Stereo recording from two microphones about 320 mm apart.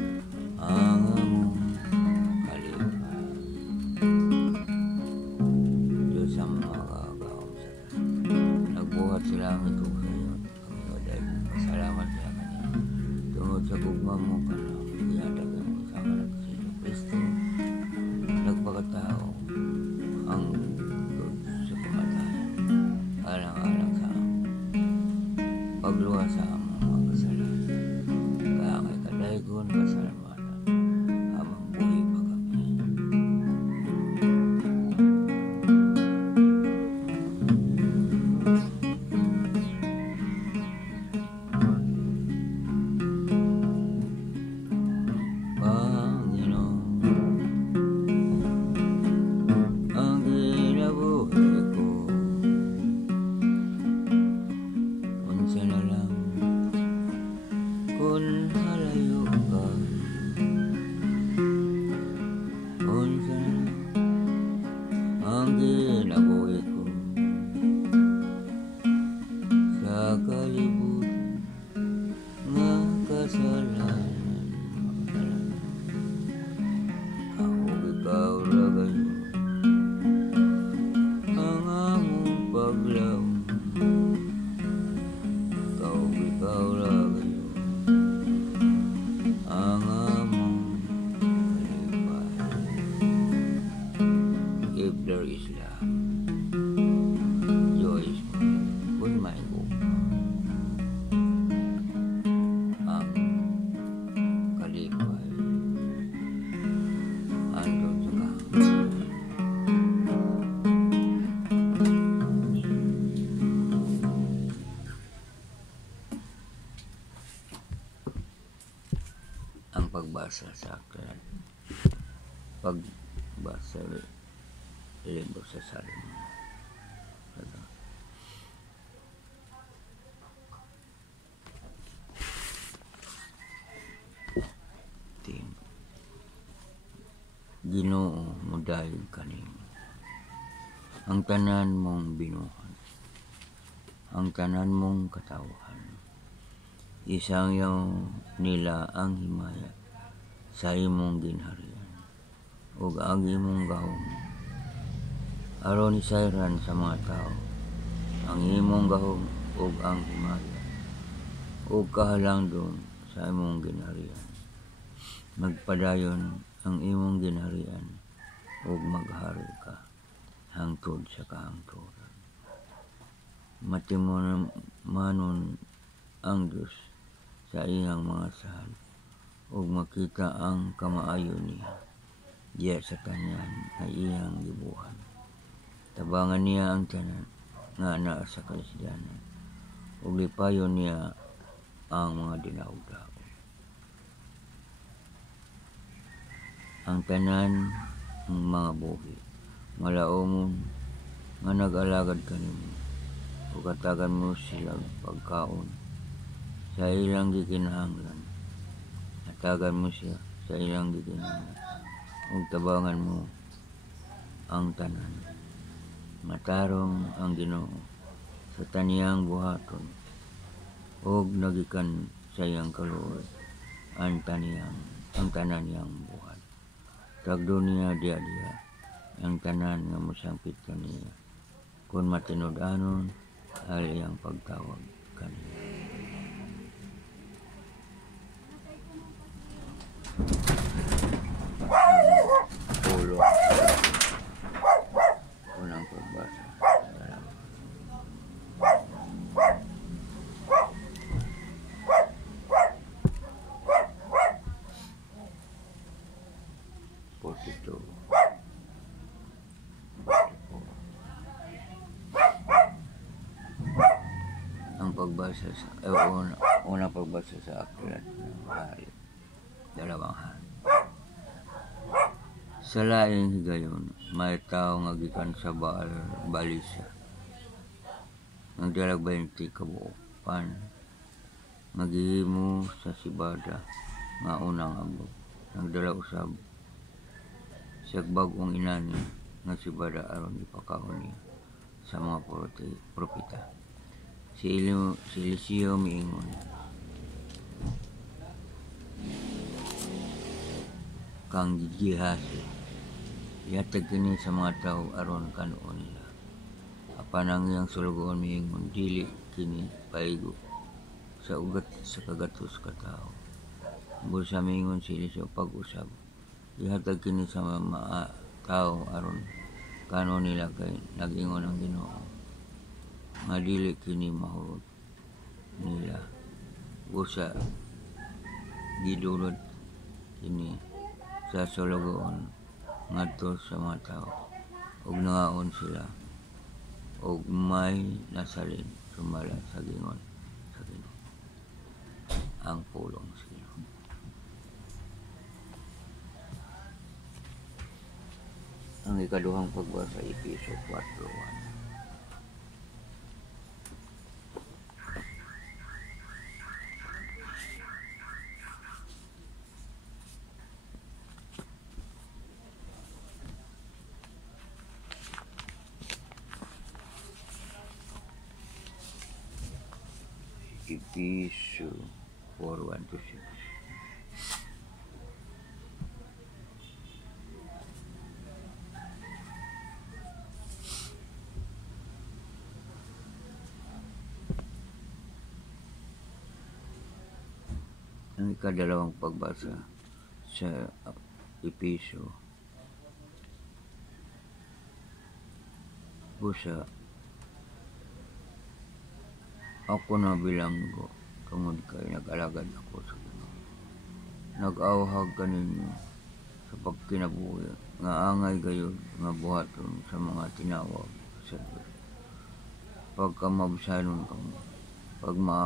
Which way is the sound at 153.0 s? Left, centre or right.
Centre.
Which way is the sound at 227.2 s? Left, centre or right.
Centre.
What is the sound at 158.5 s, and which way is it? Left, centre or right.
Speech, centre.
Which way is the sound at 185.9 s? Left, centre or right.
Centre.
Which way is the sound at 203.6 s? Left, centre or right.
Centre.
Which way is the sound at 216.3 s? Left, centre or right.
Centre.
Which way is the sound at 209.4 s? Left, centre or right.
Centre.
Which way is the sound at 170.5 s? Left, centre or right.
Centre.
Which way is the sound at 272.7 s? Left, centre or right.
Centre.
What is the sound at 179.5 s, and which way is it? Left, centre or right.
Speech, centre.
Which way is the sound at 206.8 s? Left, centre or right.
Centre.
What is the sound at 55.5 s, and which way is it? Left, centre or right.
Music, centre.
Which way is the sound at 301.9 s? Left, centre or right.
Centre.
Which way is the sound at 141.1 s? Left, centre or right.
Centre.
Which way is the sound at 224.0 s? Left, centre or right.
Centre.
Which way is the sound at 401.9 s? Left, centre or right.
Centre.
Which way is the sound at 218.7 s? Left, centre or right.
Centre.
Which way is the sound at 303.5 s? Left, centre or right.
Centre.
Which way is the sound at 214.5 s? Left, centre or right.
Centre.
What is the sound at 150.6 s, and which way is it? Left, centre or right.
Speech, centre.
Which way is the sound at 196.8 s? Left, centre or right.
Centre.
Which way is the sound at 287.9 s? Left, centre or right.
Centre.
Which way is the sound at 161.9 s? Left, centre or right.
Centre.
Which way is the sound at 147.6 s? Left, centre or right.
Centre.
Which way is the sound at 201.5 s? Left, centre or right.
Centre.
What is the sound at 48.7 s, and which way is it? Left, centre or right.
Music, centre.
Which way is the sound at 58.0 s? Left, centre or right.
Centre.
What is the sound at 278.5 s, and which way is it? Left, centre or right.
Speech, centre.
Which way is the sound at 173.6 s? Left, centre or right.
Centre.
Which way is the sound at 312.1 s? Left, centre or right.
Centre.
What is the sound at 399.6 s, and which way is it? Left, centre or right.
Speech, centre.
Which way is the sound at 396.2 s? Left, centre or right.
Centre.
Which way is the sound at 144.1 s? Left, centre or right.
Centre.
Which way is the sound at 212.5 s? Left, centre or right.
Centre.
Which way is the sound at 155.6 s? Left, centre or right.
Centre.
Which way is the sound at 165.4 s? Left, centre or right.
Centre.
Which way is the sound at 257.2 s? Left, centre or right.
Centre.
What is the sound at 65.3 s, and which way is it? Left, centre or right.
Music, centre.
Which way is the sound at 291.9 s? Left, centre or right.
Centre.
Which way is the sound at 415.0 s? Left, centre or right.
Centre.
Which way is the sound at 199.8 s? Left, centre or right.
Centre.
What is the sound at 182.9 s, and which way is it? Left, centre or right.
Speech, centre.